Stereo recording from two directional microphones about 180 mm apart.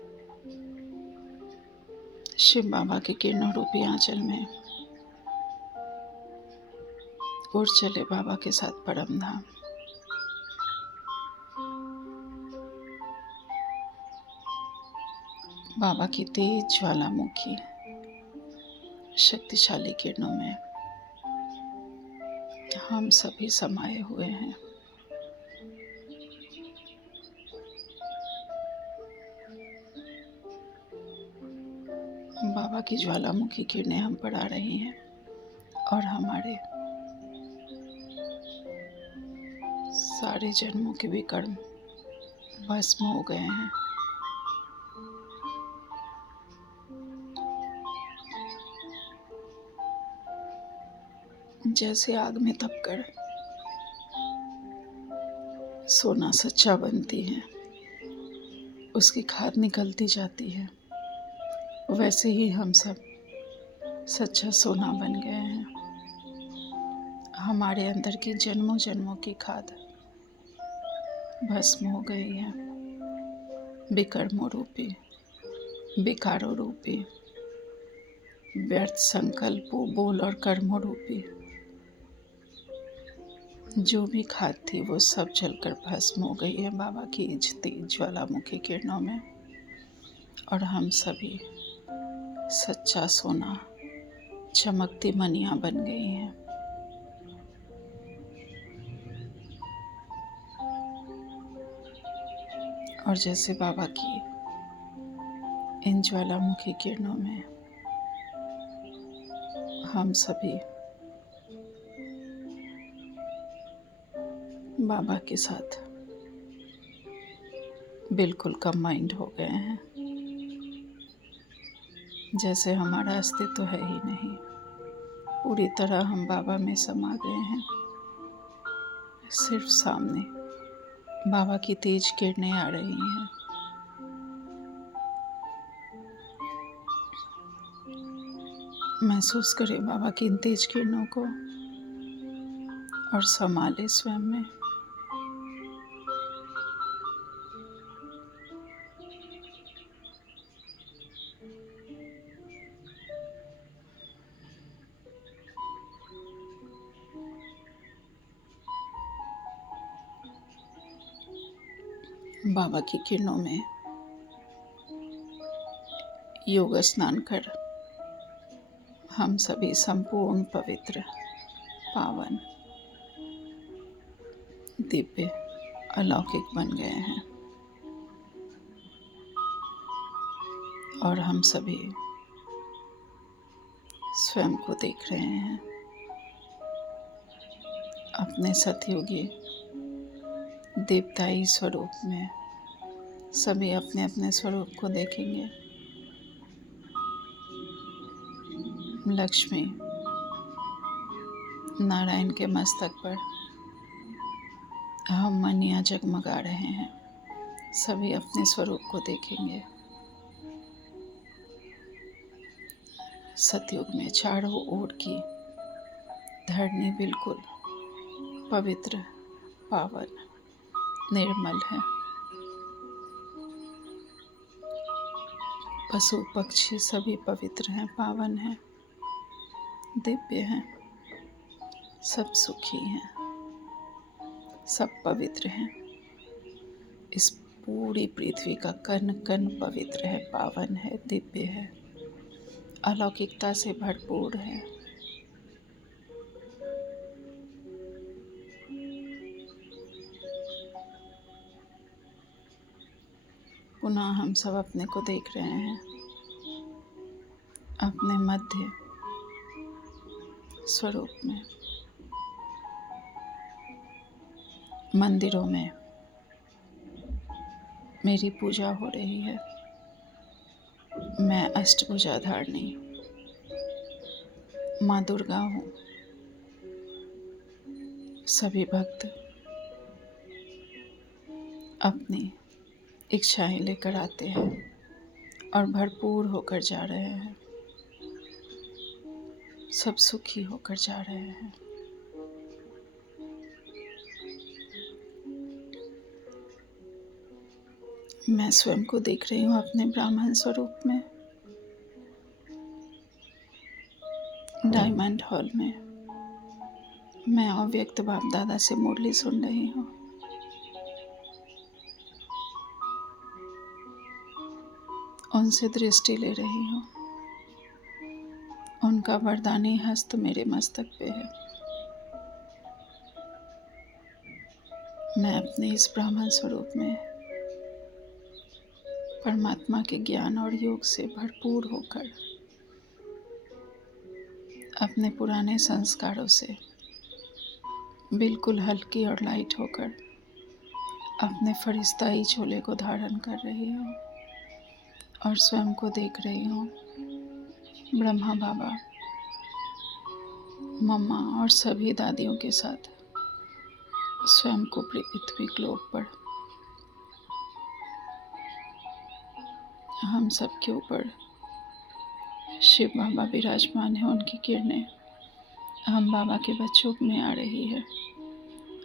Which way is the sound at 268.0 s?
30° left (ahead or behind).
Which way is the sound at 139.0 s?
25° left (ahead or behind).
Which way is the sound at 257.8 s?
30° left (ahead or behind).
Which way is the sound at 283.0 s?
30° left (ahead or behind).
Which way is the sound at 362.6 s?
35° left (ahead or behind).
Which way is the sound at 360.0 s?
35° left (ahead or behind).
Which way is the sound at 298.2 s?
30° left (ahead or behind).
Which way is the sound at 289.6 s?
30° left (ahead or behind).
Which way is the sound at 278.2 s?
30° left (ahead or behind).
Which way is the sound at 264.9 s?
30° left (ahead or behind).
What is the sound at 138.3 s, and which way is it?
Music, 20° right (ahead or behind).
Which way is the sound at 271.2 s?
30° left (ahead or behind).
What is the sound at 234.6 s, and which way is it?
Speech, 30° left (ahead or behind).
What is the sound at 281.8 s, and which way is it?
Speech, 30° left (ahead or behind).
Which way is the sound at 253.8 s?
30° left (ahead or behind).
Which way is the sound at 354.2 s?
35° left (ahead or behind).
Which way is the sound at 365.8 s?
40° left (ahead or behind).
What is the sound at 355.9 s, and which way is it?
Speech, 30° left (ahead or behind).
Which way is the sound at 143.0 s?
30° left (ahead or behind).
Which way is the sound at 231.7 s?
30° left (ahead or behind).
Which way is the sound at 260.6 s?
30° left (ahead or behind).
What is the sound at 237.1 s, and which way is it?
Speech, 30° left (ahead or behind).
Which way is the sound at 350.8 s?
30° left (ahead or behind).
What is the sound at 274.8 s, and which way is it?
Speech, 30° left (ahead or behind).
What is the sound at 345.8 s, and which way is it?
Speech, 30° left (ahead or behind).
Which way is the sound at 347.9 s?
35° left (ahead or behind).